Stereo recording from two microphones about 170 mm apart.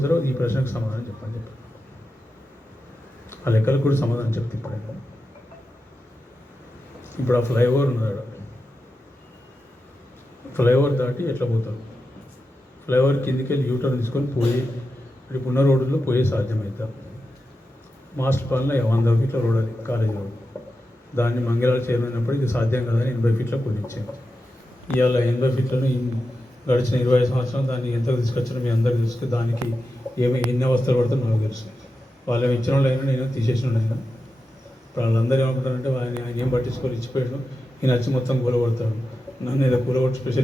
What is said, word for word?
అందరూ ఈ ప్రశ్నకు సమాధానం చెప్పని చెప్పారు. ఆ లెక్కలకు కూడా సమాధానం చెప్తే ఇప్పుడైనా ఇప్పుడు ఆ ఫ్లైఓవర్ ఉన్నాడు, ఫ్లైఓవర్ దాటి ఎట్లా పోతారు? ఫ్లైఓవర్ కిందికి వెళ్ళి యూటర్న్ తీసుకొని పోయి ఇప్పుడు ఉన్న రోడ్డులో పోయే సాధ్యమవుతా. మాస్టర్ ప్లాన్లో వంద ఫీట్ల రోడ్ అది కాలేజీ రోడ్, దాన్ని మంగళవారం చేరినప్పుడు ఇది సాధ్యం కదని ఎనభై ఫీట్ల కుదించాను. ఇవాళ ఎనభై ఫీట్లను గడిచిన ఇరవై సంవత్సరాలు దాన్ని ఎంతకు తీసుకొచ్చారో మీ అందరికీ తెలుసు. దానికి ఏమి ఎన్ని అవస్థలు పడుతుందో నాకు తెలుసు. వాళ్ళు ఇచ్చిన వాళ్ళు అయినా నేను తీసేసిన వాళ్ళు అయినా ఇప్పుడు వాళ్ళందరూ ఏమనుకుంటారంటే ఆయన ఆయన ఏం పట్టించుకొని ఇచ్చిపోయాడు, ఈయన వచ్చి మొత్తం కూలగొడతాడు, నన్ను ఏదో కూలగొట్టి స్పెషల్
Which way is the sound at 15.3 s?
15° left (ahead or behind).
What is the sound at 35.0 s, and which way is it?
A man's voice, 15° left (ahead or behind).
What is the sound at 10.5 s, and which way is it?
A man's voice, 15° left (ahead or behind).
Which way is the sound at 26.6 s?
15° left (ahead or behind).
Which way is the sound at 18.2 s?
15° left (ahead or behind).